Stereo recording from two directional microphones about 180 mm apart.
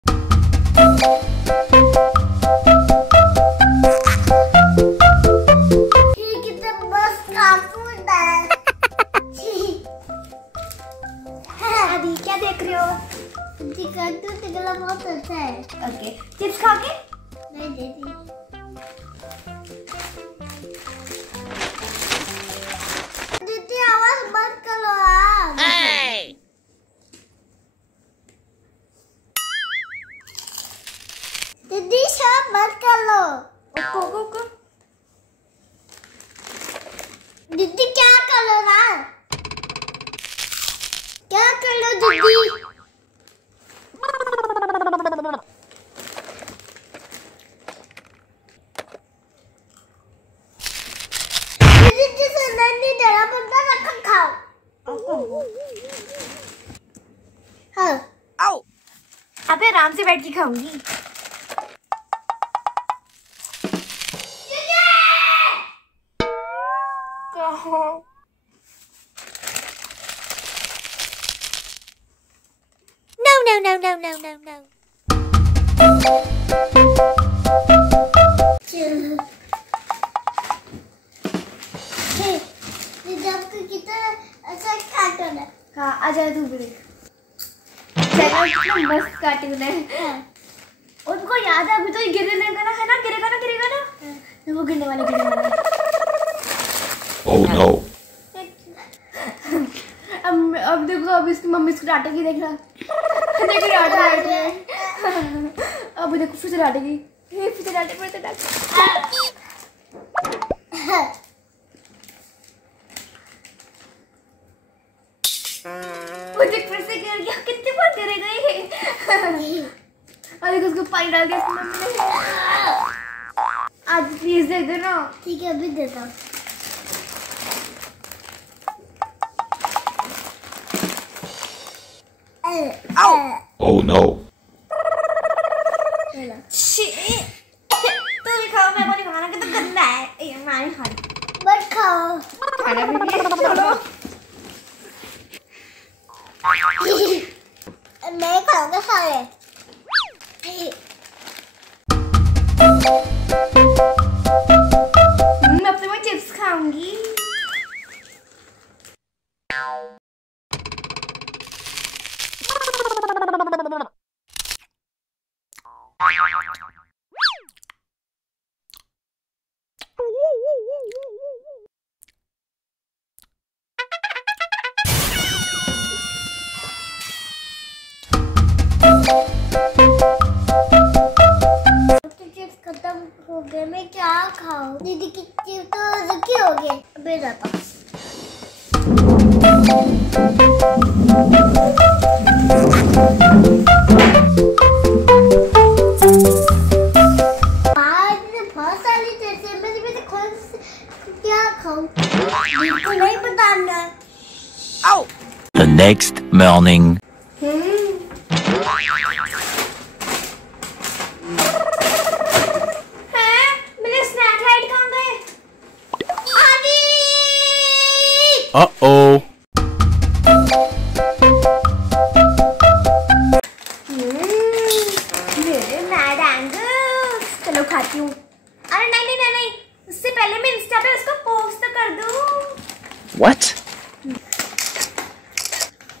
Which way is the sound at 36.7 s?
Centre (ahead or behind).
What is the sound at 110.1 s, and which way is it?
Plop, centre (ahead or behind).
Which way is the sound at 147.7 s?
5° right (ahead or behind).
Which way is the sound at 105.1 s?
Centre (ahead or behind).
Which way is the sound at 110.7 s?
10° right (ahead or behind).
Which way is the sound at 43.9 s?
5° left (ahead or behind).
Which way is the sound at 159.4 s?
Centre (ahead or behind).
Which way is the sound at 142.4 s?
Centre (ahead or behind).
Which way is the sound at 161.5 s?
Centre (ahead or behind).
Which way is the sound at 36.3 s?
15° right (ahead or behind).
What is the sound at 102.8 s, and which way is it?
Gargling, centre (ahead or behind).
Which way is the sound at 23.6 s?
20° left (ahead or behind).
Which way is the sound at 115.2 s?
Centre (ahead or behind).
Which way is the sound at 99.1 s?
10° left (ahead or behind).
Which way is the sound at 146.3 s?
Centre (ahead or behind).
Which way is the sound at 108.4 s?
15° right (ahead or behind).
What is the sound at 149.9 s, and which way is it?
Boing, centre (ahead or behind).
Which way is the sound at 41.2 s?
30° left (ahead or behind).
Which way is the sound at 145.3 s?
Centre (ahead or behind).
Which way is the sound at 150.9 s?
Centre (ahead or behind).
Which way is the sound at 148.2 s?
5° left (ahead or behind).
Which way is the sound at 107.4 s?
10° left (ahead or behind).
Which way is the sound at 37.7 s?
30° left (ahead or behind).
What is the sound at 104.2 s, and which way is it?
Speech, 5° right (ahead or behind).